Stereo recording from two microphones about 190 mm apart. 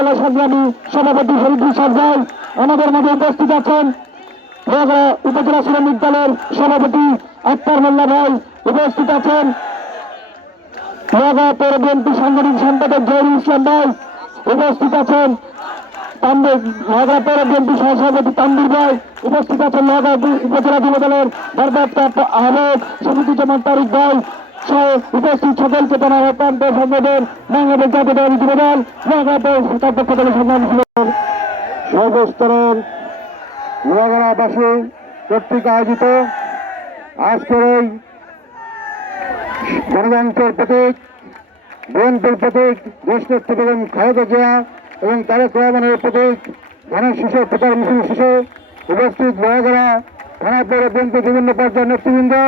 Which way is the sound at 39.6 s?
70° right (ahead or behind).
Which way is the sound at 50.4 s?
70° right (ahead or behind).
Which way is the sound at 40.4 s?
65° right (ahead or behind).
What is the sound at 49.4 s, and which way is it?
Speech, 70° right (ahead or behind).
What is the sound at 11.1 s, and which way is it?
Speech, 30° right (ahead or behind).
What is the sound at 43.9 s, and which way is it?
Speech, 70° right (ahead or behind).